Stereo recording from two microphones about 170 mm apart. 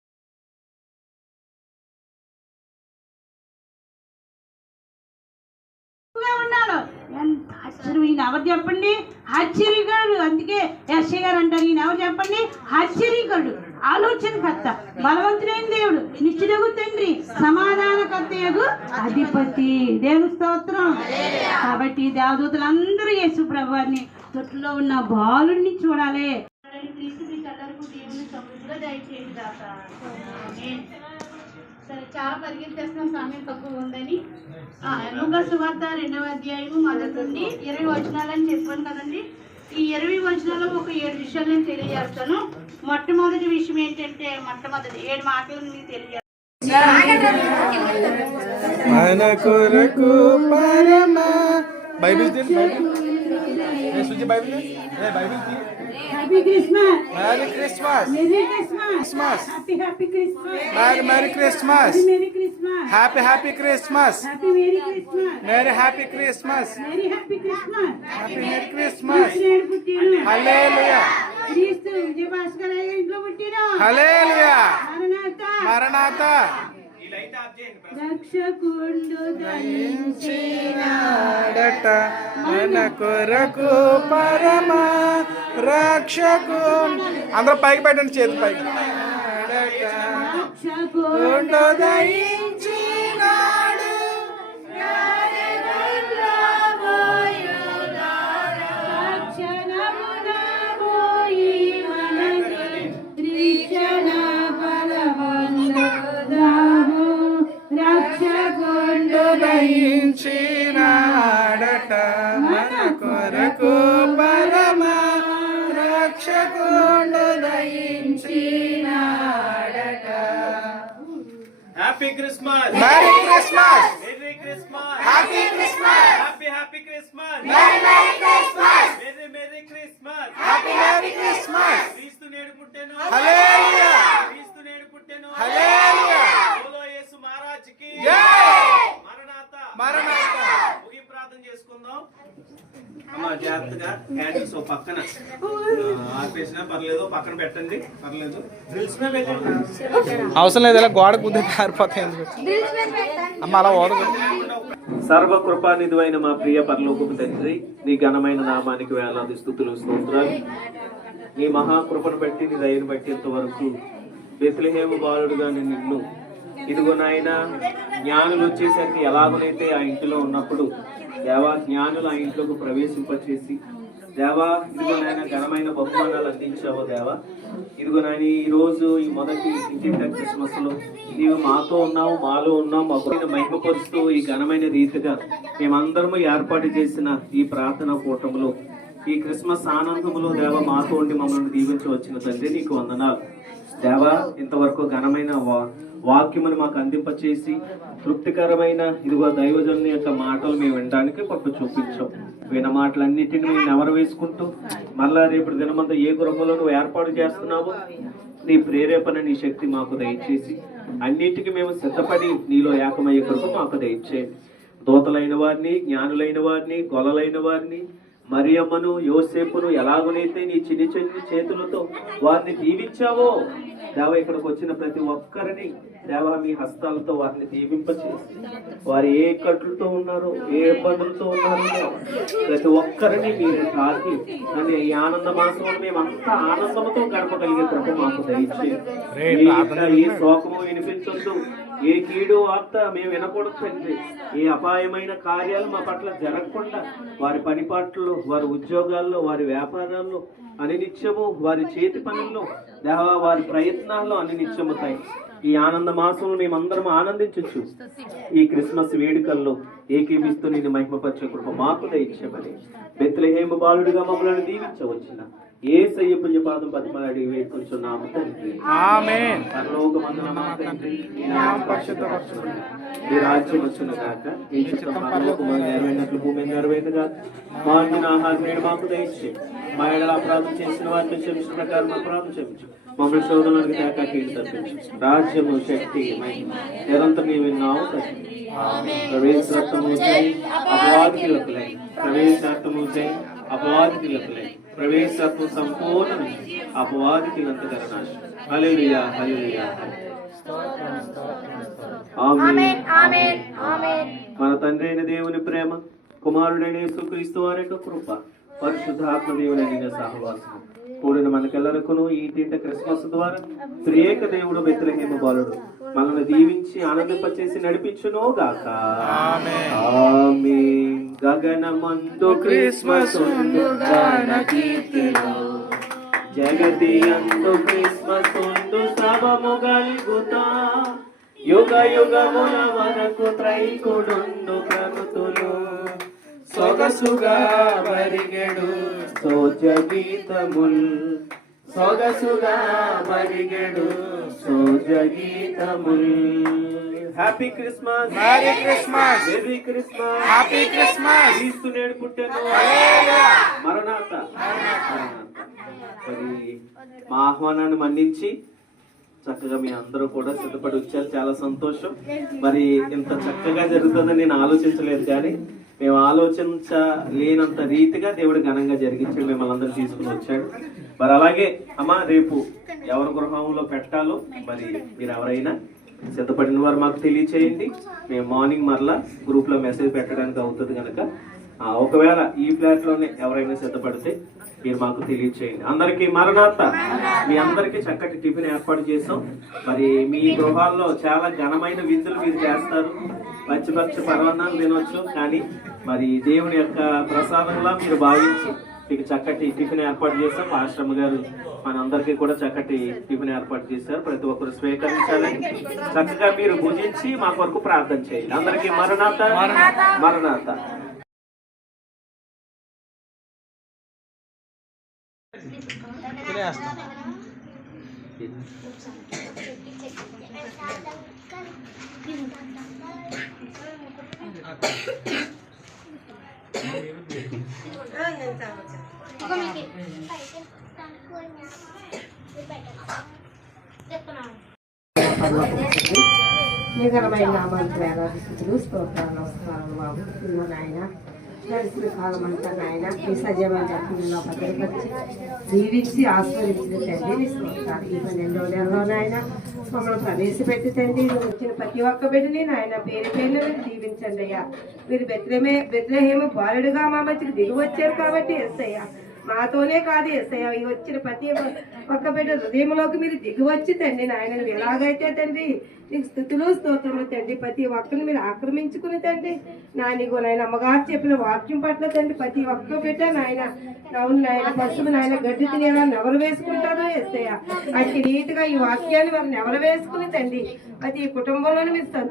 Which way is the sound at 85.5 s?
Centre (ahead or behind).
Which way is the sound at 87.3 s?
5° right (ahead or behind).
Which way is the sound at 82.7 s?
10° right (ahead or behind).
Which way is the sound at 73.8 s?
40° right (ahead or behind).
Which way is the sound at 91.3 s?
20° right (ahead or behind).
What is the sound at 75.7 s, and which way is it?
A man's voice, 35° right (ahead or behind).